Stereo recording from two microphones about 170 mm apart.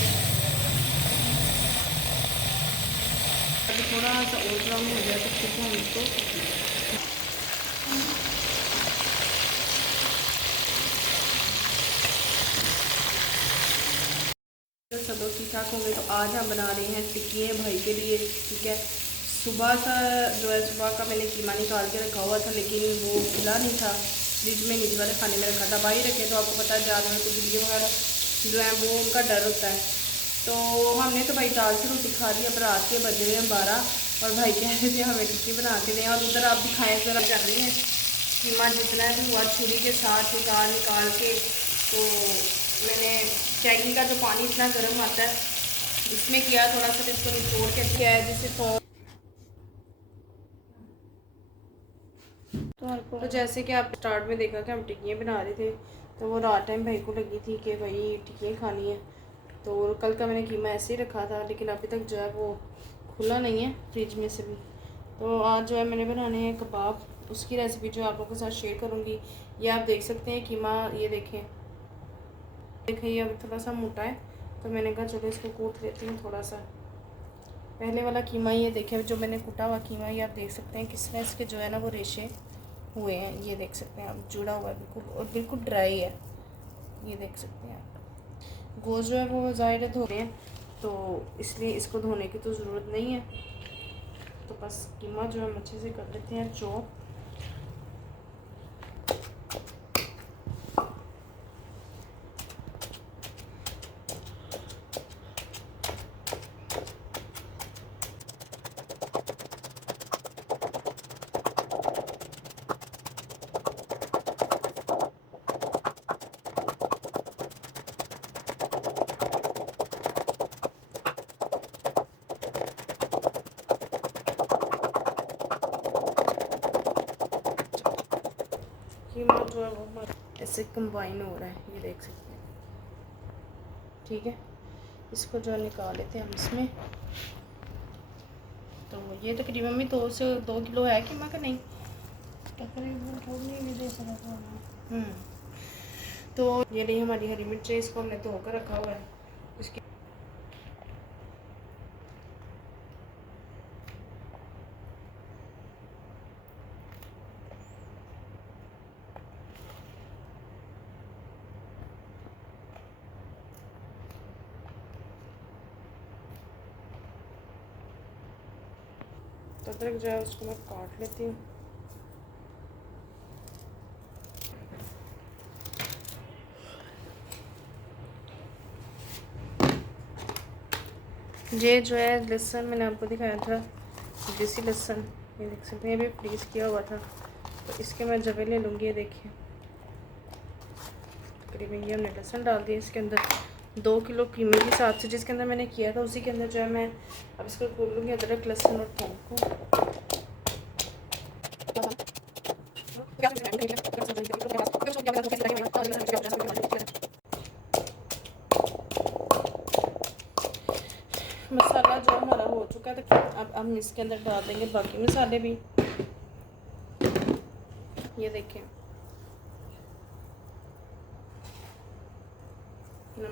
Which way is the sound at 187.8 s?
15° right (ahead or behind).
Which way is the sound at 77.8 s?
15° right (ahead or behind).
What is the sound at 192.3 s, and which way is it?
Speech, 15° right (ahead or behind).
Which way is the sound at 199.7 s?
40° left (ahead or behind).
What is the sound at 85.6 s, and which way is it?
A woman's voice, 20° right (ahead or behind).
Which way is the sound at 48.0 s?
35° left (ahead or behind).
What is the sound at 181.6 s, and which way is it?
Speech, 5° right (ahead or behind).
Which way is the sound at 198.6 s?
25° left (ahead or behind).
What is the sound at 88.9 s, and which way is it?
A woman's voice, 30° right (ahead or behind).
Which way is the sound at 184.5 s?
15° right (ahead or behind).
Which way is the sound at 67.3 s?
30° right (ahead or behind).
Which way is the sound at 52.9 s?
Centre (ahead or behind).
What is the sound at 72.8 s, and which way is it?
A woman's voice, centre (ahead or behind).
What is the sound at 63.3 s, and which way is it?
A woman's voice, 25° right (ahead or behind).